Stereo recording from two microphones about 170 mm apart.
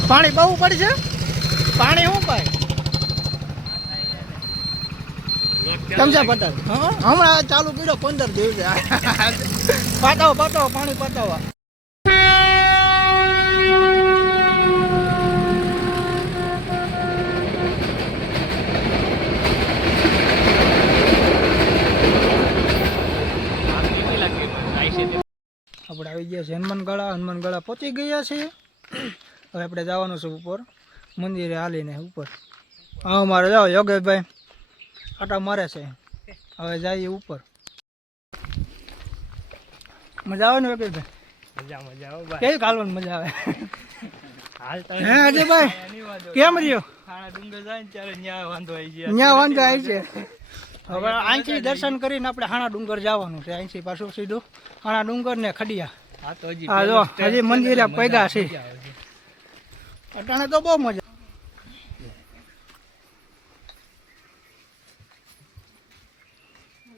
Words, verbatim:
પાણી બહુ પડશે પાણી શું ભાઈ ચમચા પટાવ હમણાં ચાલુ કર્યો પંદર દિવસે પટાવો પટાવો પાણી પટાવવા આપણે આવી ગયા છે હનુમાનગળા હનુમાનગળા પહોંચી ગયા છે હવે આપણે જવાનું છે ઉપર મંદિરે હાલીને ઉપર હા મારે જાઓ યોગેશભાઈ આટા મારે છે હવે જઈએ ઉપર મજા આવે ને યોગેશભાઈ મજા મજા આવે કેવી કાલવાની મજા આવે હે અજયભાઈ કેમ રહ્યો ડુંગર જાય ત્યારે ન્યા વાંધો આવી ગયા ન્યા વાંધો આવી છે હવે અહીંથી દર્શન કરીને આપણે હાણા ડુંગર જવાનું છે અહીંથી પાછું સીધું હાણા ડુંગર ને ખડિયા હા જો હજી મંદિરે પૈગા છે અટાણે તો બહુ મજા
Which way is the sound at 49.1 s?
20° right (ahead or behind).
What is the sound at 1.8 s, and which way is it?
Speech, 5° right (ahead or behind).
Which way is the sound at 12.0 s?
90° left.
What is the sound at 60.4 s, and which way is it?
Speech, centre (ahead or behind).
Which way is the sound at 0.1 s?
15° right (ahead or behind).